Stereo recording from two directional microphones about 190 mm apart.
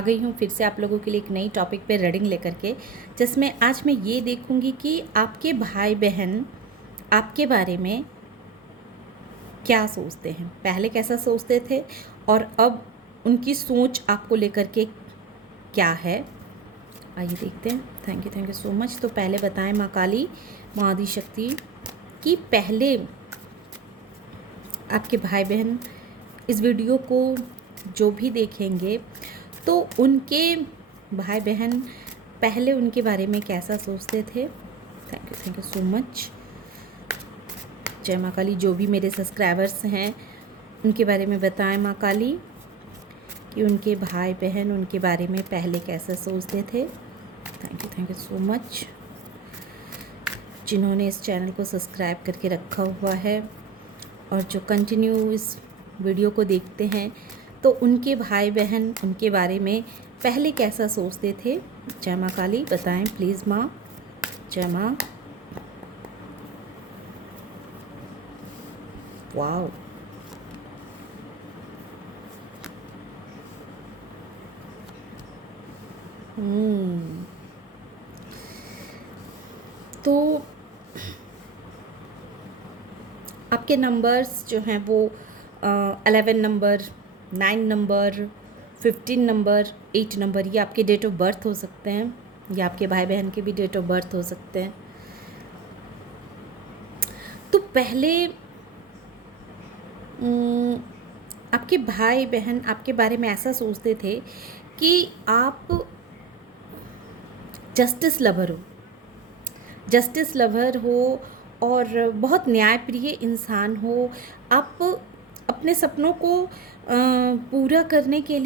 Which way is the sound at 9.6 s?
50° right (ahead or behind).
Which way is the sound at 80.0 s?
45° right (ahead or behind).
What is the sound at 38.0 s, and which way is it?
Speech, 50° right (ahead or behind).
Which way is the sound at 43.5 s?
50° right (ahead or behind).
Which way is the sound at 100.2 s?
40° right (ahead or behind).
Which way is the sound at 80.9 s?
45° right (ahead or behind).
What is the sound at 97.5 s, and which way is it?
Speech, 50° right (ahead or behind).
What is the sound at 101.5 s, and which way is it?
A woman's voice, 50° right (ahead or behind).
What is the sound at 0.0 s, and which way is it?
A woman's voice, 40° right (ahead or behind).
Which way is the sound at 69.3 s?
50° right (ahead or behind).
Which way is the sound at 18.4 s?
50° right (ahead or behind).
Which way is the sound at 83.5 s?
50° right (ahead or behind).